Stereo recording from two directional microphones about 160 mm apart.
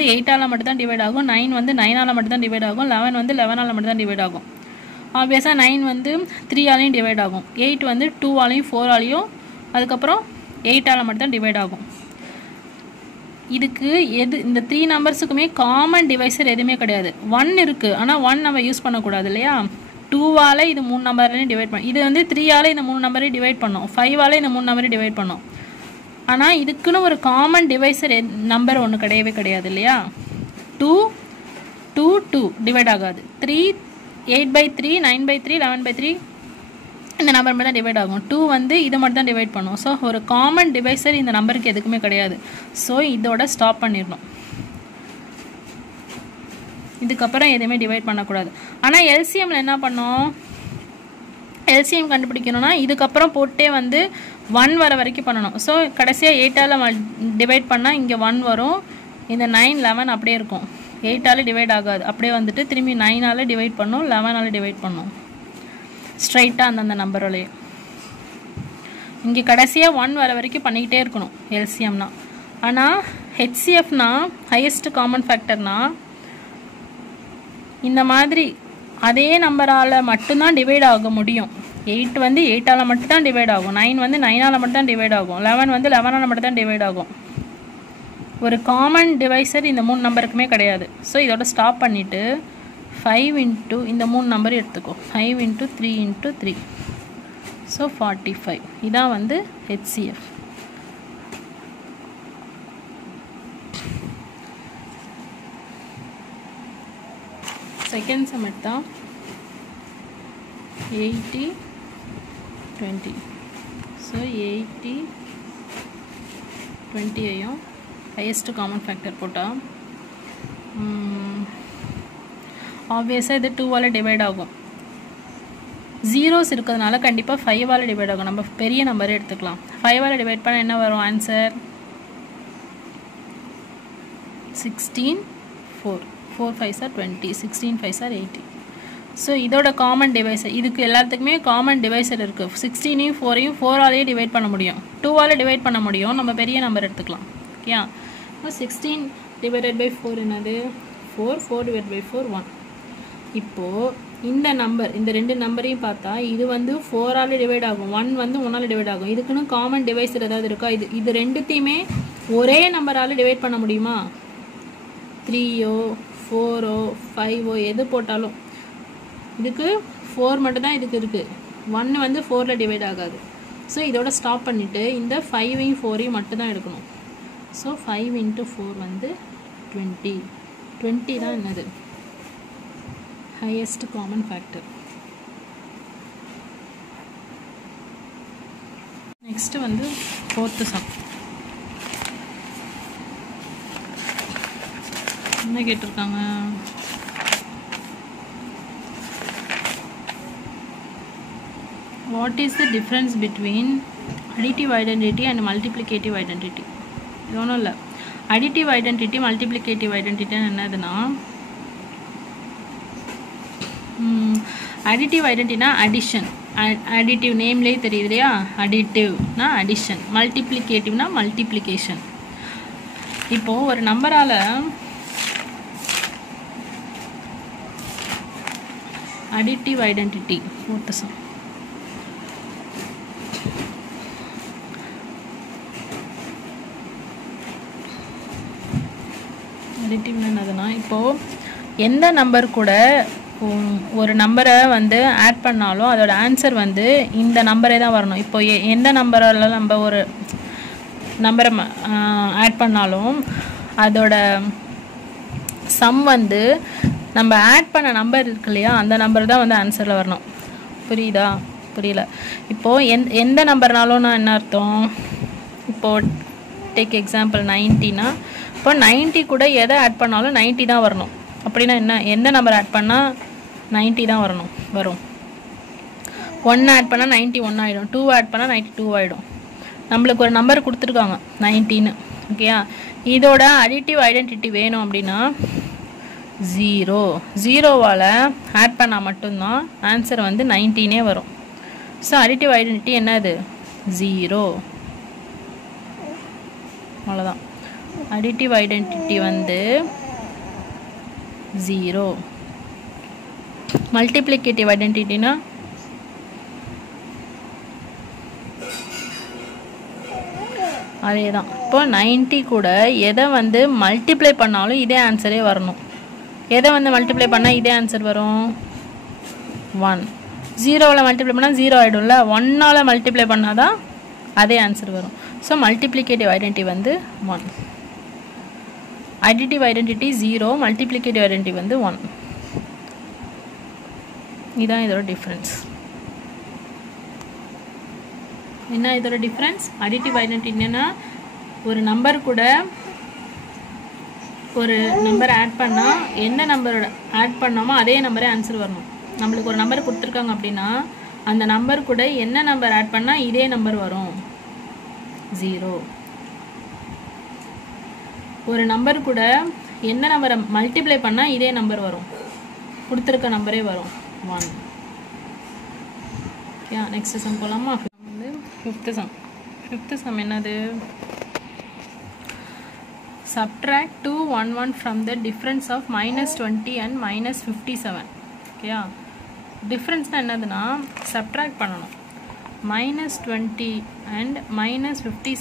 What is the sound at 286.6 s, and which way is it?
Speech, 20° left (ahead or behind).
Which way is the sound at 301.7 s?
20° left (ahead or behind).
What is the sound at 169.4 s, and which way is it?
Speech, 20° left (ahead or behind).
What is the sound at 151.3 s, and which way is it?
A woman's voice, 25° left (ahead or behind).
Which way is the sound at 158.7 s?
25° left (ahead or behind).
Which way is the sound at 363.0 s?
20° left (ahead or behind).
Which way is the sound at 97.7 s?
20° left (ahead or behind).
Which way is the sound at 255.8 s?
20° left (ahead or behind).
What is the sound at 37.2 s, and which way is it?
A woman's voice, 25° left (ahead or behind).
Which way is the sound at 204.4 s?
10° left (ahead or behind).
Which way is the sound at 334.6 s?
20° left (ahead or behind).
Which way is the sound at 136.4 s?
20° left (ahead or behind).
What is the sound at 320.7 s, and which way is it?
A woman's voice, 20° left (ahead or behind).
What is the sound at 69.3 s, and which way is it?
A woman's voice, 20° left (ahead or behind).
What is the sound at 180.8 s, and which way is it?
Speech, 25° left (ahead or behind).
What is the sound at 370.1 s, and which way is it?
A woman's voice, 5° left (ahead or behind).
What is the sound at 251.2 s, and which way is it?
A woman's voice, 20° left (ahead or behind).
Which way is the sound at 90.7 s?
15° left (ahead or behind).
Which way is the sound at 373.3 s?
10° left (ahead or behind).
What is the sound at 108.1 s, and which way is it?
A woman's voice, 25° left (ahead or behind).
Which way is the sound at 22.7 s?
20° left (ahead or behind).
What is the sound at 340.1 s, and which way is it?
Speech, 15° left (ahead or behind).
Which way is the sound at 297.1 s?
20° left (ahead or behind).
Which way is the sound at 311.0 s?
20° left (ahead or behind).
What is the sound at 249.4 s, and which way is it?
Speech, 20° left (ahead or behind).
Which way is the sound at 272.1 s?
15° left (ahead or behind).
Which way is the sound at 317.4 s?
20° left (ahead or behind).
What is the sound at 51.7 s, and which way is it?
A woman's voice, 15° left (ahead or behind).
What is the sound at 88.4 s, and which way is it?
A woman's voice, 15° left (ahead or behind).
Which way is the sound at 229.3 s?
25° left (ahead or behind).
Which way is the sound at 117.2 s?
20° left (ahead or behind).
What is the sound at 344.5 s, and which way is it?
Speech, 15° left (ahead or behind).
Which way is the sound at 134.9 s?
20° left (ahead or behind).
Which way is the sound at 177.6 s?
20° left (ahead or behind).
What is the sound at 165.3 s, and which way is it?
Speech, 25° left (ahead or behind).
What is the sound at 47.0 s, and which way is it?
A woman's voice, 20° left (ahead or behind).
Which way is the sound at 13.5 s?
20° left (ahead or behind).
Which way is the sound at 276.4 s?
20° left (ahead or behind).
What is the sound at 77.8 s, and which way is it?
A woman's voice, 15° left (ahead or behind).